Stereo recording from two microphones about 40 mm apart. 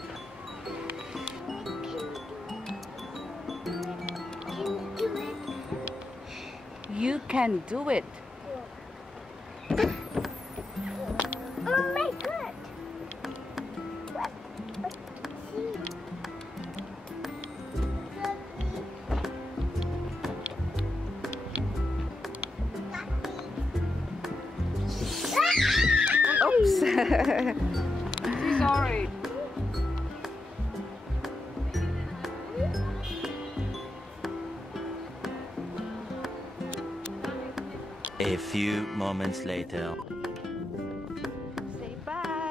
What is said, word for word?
You can do it. Oh my God! What? See? Oops. Sorry. A few moments later.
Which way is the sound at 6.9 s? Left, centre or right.
Right.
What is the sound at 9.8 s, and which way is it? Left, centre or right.
Vehicle, centre.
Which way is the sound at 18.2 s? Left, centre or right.
Centre.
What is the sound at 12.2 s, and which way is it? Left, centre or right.
Music, centre.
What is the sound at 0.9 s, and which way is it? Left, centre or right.
Music, centre.